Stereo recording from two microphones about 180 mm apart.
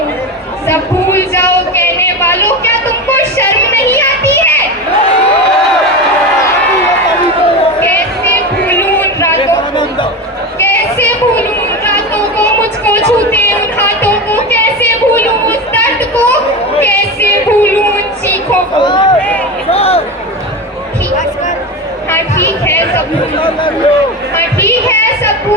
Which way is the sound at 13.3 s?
10° left (ahead or behind).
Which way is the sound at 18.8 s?
25° left (ahead or behind).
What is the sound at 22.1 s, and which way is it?
Music, 15° left (ahead or behind).